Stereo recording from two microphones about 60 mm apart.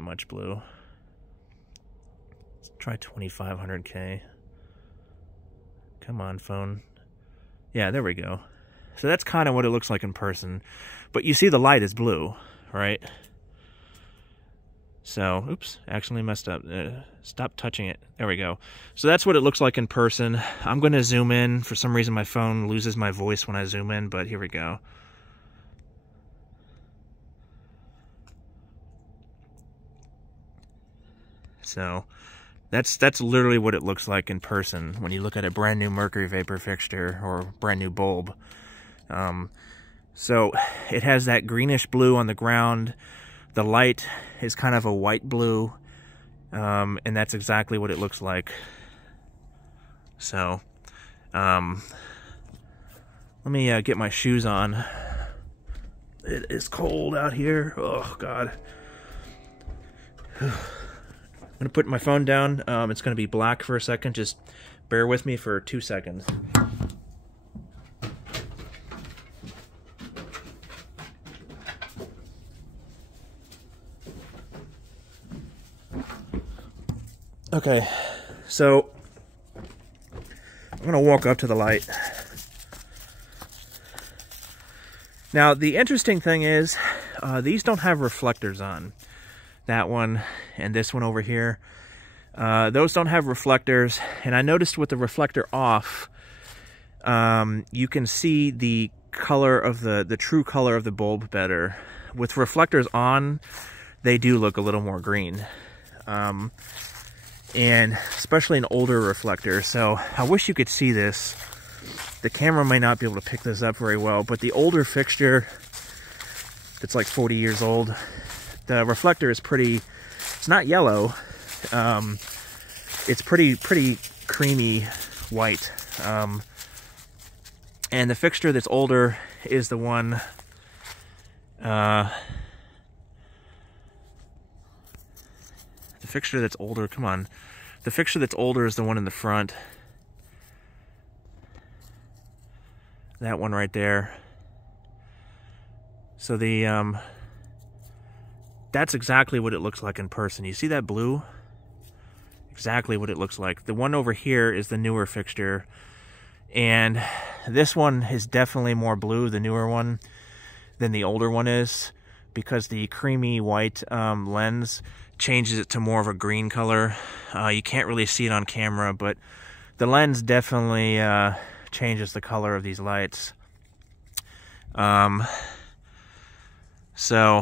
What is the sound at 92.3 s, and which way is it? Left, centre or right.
Speech, right.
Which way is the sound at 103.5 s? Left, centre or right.
Right.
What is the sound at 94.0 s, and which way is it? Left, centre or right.
Speech, centre.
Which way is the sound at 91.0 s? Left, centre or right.
Right.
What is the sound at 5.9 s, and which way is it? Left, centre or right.
Speech, left.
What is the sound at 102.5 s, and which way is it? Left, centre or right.
Speech, right.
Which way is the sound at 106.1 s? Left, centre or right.
Right.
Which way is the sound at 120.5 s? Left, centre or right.
Right.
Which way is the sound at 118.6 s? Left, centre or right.
Right.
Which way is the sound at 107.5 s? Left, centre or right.
Right.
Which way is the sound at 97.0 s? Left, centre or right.
Right.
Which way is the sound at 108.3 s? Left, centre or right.
Right.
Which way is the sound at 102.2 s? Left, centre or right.
Right.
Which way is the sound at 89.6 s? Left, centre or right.
Centre.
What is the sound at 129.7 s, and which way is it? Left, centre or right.
Speech, right.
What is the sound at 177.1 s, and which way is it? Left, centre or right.
Speech, centre.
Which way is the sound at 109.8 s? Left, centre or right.
Right.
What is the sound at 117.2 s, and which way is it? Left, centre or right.
Speech, right.